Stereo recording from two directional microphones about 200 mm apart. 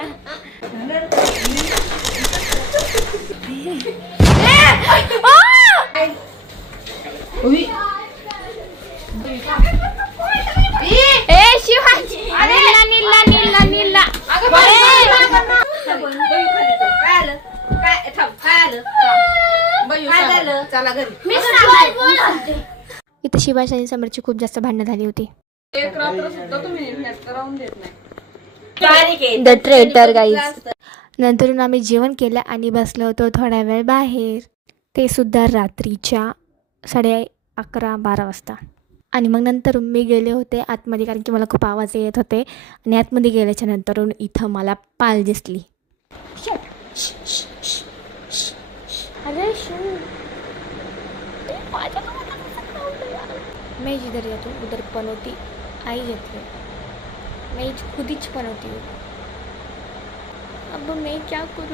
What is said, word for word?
Uy! ए शिवाजी निल्ला निल्ला निल्ला निल्ला अगं काय आलं काय थांब काय आलं काय झालं चला घरी मी बोलते इथे शिवाजी आणि समरची खूप जास्त भांडणं झाली होती. एक रात्र सुद्धा तुम्ही नेट राहून देत नाही द ट्रेटर गाईज. नंतरून आम्ही जेवण केलं आणि बसलो होतो थोडा वेळ बाहेर, ते सुद्धा रात्रीच्या साडे अकरा बारा वाजता. आणि मग नंतर मी गेले होते आतमध्ये कारण की मला खूप आवाज येत होते. आणि आतमध्ये गेल्याच्या नंतरून इथं मला पाल दिसली. अरे मैं जिधर जाती हूँ उधर पनौती आई जाती है, मैं खुद ही पनौती हूँ. अब मैं क्या करूँ.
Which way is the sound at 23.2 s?
60° right (ahead or behind).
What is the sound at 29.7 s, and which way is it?
Speech, 15° right (ahead or behind).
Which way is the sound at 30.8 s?
60° right (ahead or behind).